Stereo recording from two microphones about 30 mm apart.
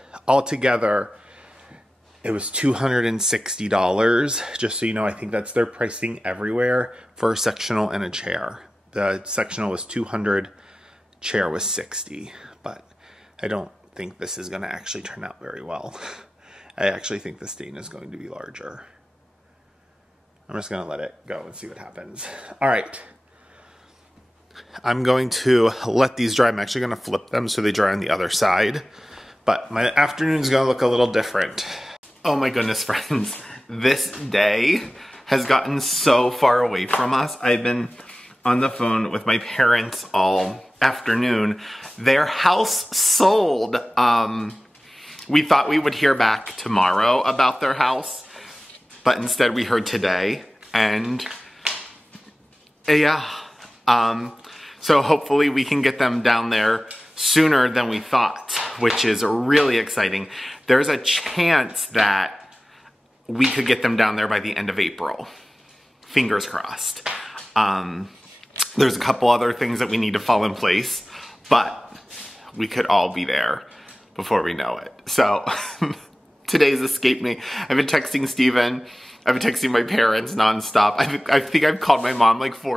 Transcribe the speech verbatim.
altogether, it was two hundred sixty dollars. Just so you know, I think that's their pricing everywhere for a sectional and a chair. The sectional was two hundred, chair was sixty, but I don't think this is going to actually turn out very well. I actually think the stain is going to be larger. I'm just going to let it go and see what happens. All right. I'm going to let these dry. I'm actually going to flip them so they dry on the other side. But my afternoon is going to look a little different. Oh my goodness, friends. This day has gotten so far away from us. I've been on the phone with my parents all afternoon. Their house sold. Um, we thought we would hear back tomorrow about their house, but instead we heard today. And yeah, um, so hopefully we can get them down there sooner than we thought, which is really exciting. There's a chance that we could get them down there by the end of April. Fingers crossed. Um, there's a couple other things that we need to fall in place, but we could all be there before we know it. So today's escaped me. I've been texting Steven. I've been texting my parents nonstop. I, I think I've called my mom like four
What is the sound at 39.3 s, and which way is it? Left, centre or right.
Speech, centre.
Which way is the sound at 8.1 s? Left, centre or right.
Right.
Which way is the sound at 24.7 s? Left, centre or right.
Centre.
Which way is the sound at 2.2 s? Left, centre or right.
Right.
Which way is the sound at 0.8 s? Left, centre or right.
Right.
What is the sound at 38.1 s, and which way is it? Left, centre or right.
Speech, left.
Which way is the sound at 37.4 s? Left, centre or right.
Centre.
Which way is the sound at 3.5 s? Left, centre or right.
Right.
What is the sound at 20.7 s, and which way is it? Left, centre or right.
Speech, right.